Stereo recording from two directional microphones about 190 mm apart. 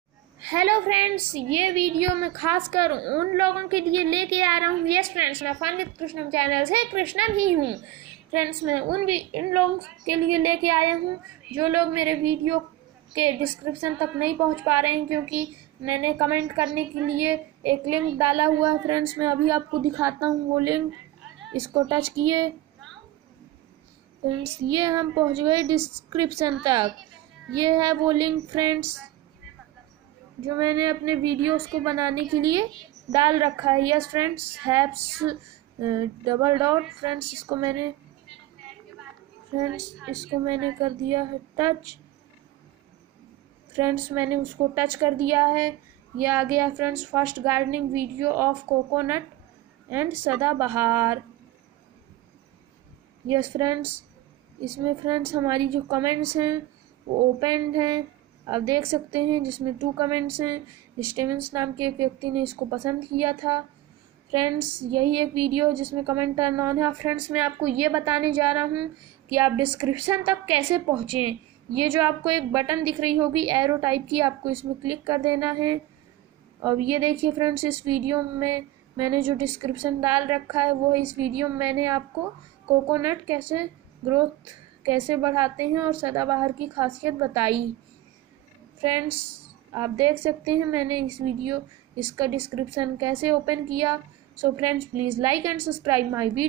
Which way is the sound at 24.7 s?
20° right (ahead or behind).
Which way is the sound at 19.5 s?
15° right (ahead or behind).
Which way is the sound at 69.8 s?
10° right (ahead or behind).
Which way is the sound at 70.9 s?
25° right (ahead or behind).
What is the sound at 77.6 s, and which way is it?
A woman's voice, 30° right (ahead or behind).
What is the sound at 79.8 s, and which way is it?
A woman's voice, 15° right (ahead or behind).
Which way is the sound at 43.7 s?
15° right (ahead or behind).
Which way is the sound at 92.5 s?
15° right (ahead or behind).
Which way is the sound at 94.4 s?
25° right (ahead or behind).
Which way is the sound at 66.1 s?
15° right (ahead or behind).